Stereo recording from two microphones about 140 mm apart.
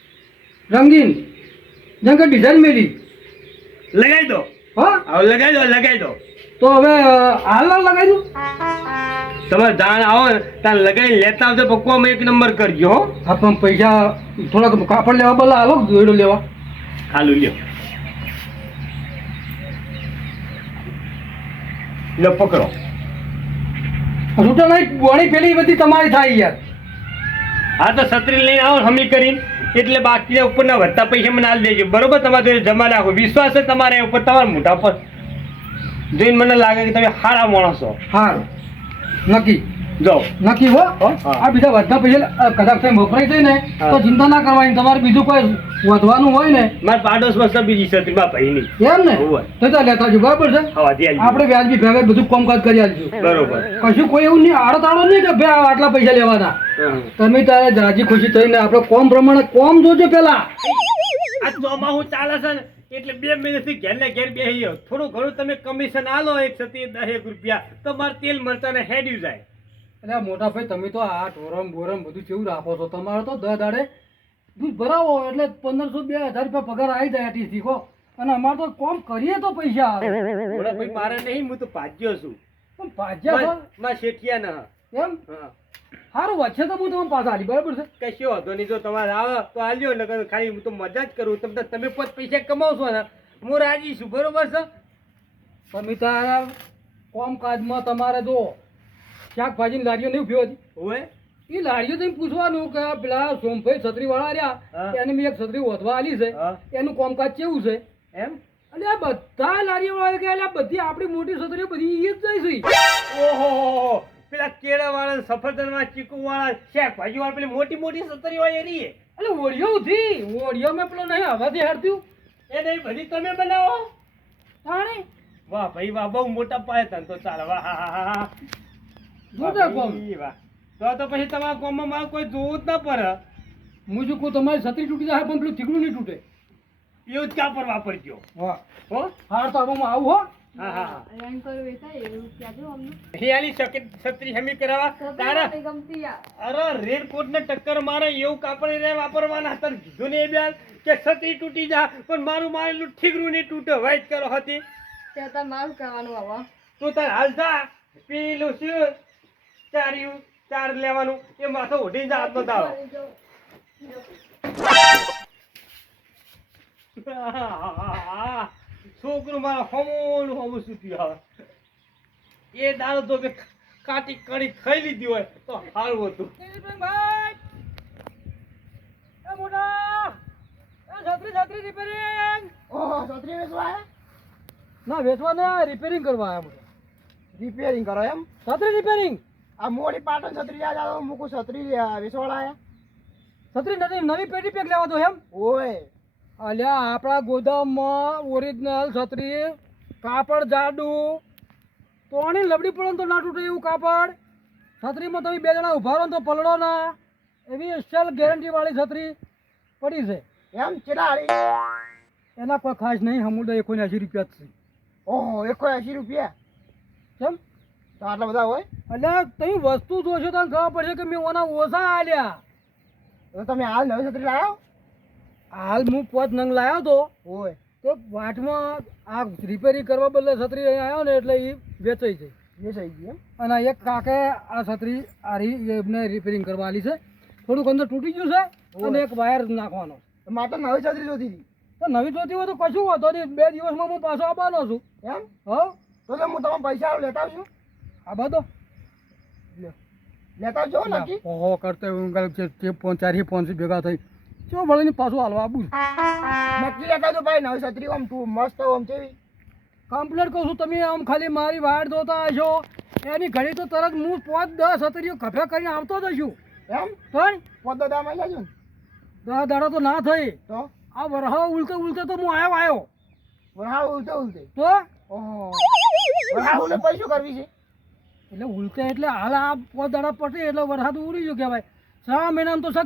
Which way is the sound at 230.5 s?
30° left (ahead or behind).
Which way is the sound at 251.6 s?
35° left (ahead or behind).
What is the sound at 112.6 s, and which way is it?
Speech, centre (ahead or behind).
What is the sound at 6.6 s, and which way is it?
Speech, 20° left (ahead or behind).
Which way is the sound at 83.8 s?
30° left (ahead or behind).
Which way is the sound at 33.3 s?
Centre (ahead or behind).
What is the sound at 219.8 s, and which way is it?
Speech, 30° left (ahead or behind).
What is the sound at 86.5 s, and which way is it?
Speech, 15° left (ahead or behind).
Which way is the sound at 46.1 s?
25° left (ahead or behind).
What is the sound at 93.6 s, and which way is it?
A man's voice, 35° left (ahead or behind).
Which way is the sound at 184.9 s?
20° left (ahead or behind).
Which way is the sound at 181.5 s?
Centre (ahead or behind).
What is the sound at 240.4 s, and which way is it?
Speech, 10° right (ahead or behind).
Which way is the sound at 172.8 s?
40° left (ahead or behind).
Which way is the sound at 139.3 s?
15° left (ahead or behind).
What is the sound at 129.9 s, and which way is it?
A man's voice, 5° right (ahead or behind).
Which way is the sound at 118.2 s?
25° left (ahead or behind).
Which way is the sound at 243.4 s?
10° left (ahead or behind).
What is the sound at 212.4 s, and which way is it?
Speech, 35° left (ahead or behind).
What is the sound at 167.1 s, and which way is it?
Speech, 25° left (ahead or behind).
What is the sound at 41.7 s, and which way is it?
A man's voice, 25° left (ahead or behind).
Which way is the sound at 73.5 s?
20° left (ahead or behind).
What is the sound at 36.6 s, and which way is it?
A man's voice, 35° left (ahead or behind).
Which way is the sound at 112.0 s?
15° left (ahead or behind).